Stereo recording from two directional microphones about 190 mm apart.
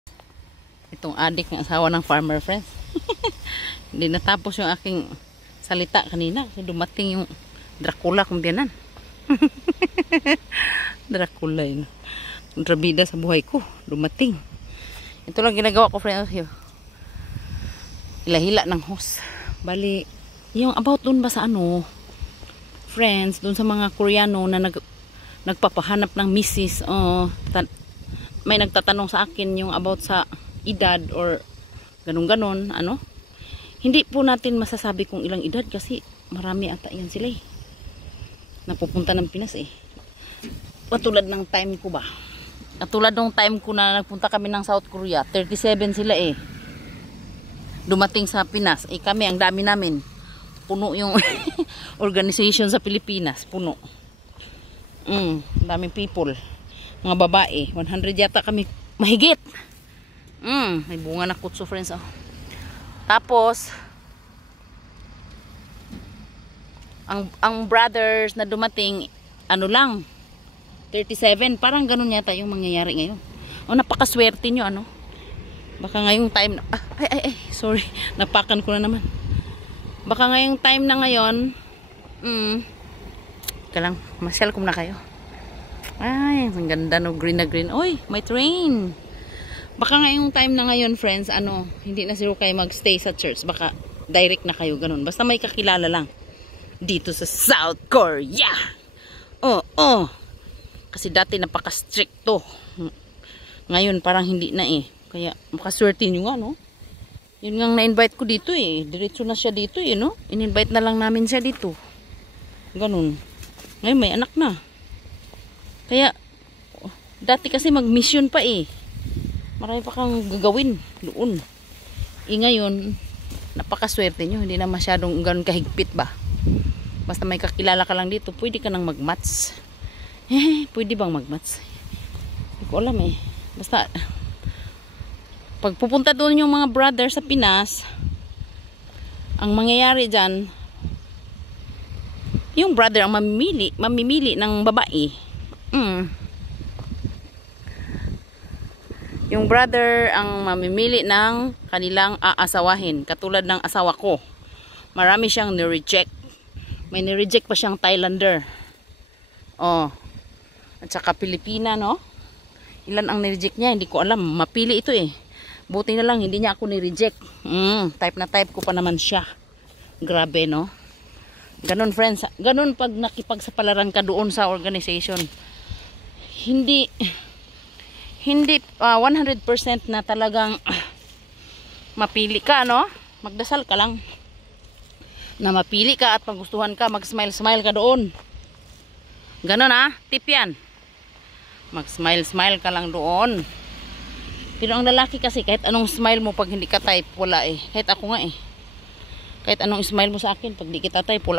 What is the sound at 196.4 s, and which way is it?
Speech, 15° left (ahead or behind).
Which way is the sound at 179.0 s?
15° left (ahead or behind).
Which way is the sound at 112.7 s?
35° left (ahead or behind).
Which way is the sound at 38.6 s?
40° left (ahead or behind).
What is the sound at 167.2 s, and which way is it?
Speech, 35° left (ahead or behind).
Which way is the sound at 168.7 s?
35° left (ahead or behind).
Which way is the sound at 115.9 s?
25° left (ahead or behind).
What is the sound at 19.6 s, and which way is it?
Speech, 40° left (ahead or behind).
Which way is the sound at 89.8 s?
45° left (ahead or behind).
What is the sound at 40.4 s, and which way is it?
Speech, 55° left (ahead or behind).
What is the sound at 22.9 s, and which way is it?
Speech, 35° left (ahead or behind).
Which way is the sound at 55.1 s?
35° left (ahead or behind).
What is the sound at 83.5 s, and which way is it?
Speech, 15° left (ahead or behind).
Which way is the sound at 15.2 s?
15° left (ahead or behind).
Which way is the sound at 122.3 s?
35° left (ahead or behind).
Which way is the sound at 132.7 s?
30° left (ahead or behind).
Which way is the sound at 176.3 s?
35° left (ahead or behind).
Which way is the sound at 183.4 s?
25° left (ahead or behind).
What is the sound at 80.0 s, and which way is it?
Speech, 35° left (ahead or behind).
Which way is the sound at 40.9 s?
40° left (ahead or behind).